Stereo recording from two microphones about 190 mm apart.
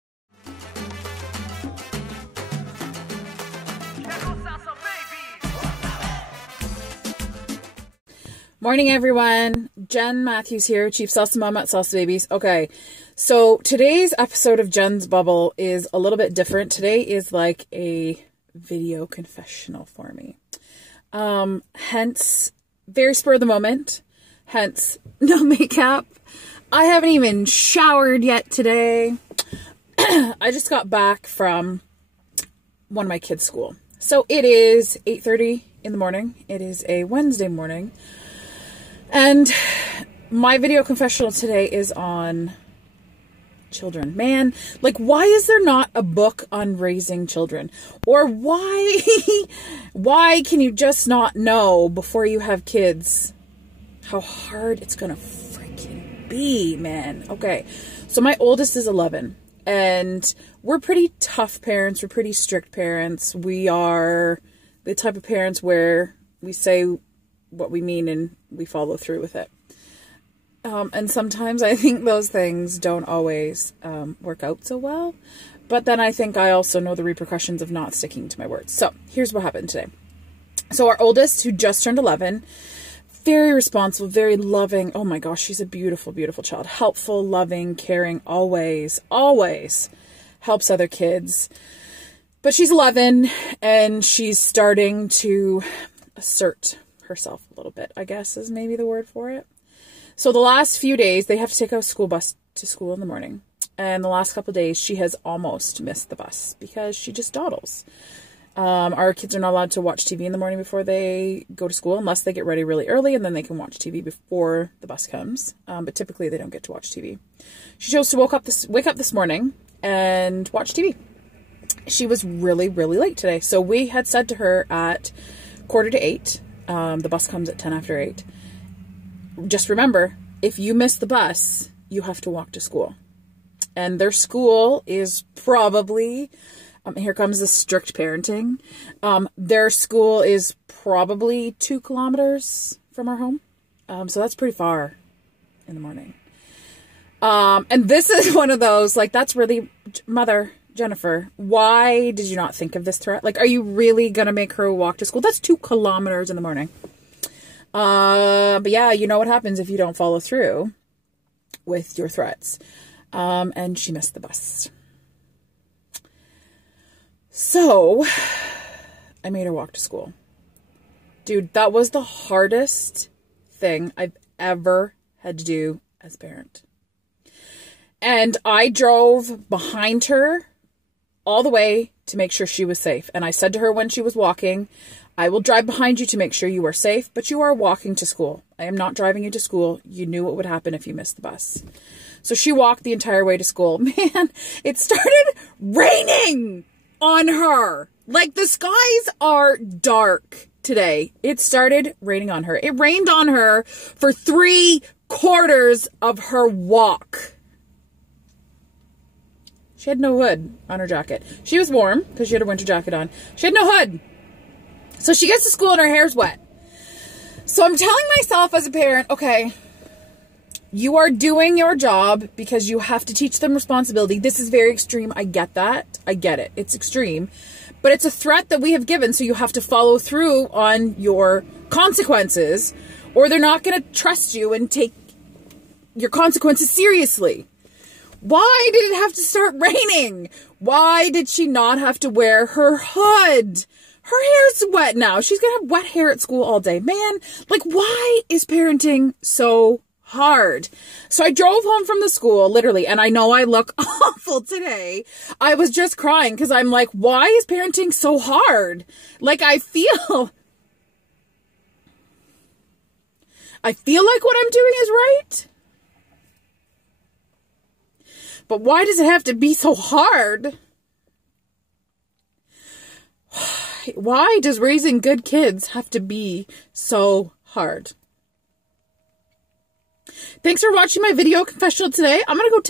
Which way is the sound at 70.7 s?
10° left (ahead or behind).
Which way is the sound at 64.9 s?
10° left (ahead or behind).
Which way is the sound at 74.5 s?
30° left (ahead or behind).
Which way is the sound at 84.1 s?
10° left (ahead or behind).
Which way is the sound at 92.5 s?
10° left (ahead or behind).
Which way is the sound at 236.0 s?
10° left (ahead or behind).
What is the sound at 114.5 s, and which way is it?
Speech, 30° left (ahead or behind).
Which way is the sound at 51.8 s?
10° left (ahead or behind).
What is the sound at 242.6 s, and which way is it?
Speech, 10° left (ahead or behind).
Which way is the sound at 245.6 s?
30° left (ahead or behind).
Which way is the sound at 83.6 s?
30° left (ahead or behind).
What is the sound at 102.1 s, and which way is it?
Speech, 10° left (ahead or behind).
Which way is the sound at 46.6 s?
10° left (ahead or behind).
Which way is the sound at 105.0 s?
25° left (ahead or behind).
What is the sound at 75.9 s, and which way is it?
A woman's voice, 10° left (ahead or behind).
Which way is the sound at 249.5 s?
10° left (ahead or behind).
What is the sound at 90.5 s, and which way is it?
A woman's voice, 10° left (ahead or behind).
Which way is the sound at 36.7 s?
10° left (ahead or behind).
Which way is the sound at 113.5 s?
20° left (ahead or behind).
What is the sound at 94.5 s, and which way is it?
Speech, 10° left (ahead or behind).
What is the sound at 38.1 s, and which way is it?
Snort, 10° left (ahead or behind).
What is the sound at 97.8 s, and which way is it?
Speech, 10° left (ahead or behind).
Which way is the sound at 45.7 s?
30° left (ahead or behind).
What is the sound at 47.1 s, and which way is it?
Speech, 10° left (ahead or behind).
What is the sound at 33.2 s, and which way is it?
Speech, 25° left (ahead or behind).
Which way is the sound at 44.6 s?
10° left (ahead or behind).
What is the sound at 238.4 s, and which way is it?
Speech, 5° left (ahead or behind).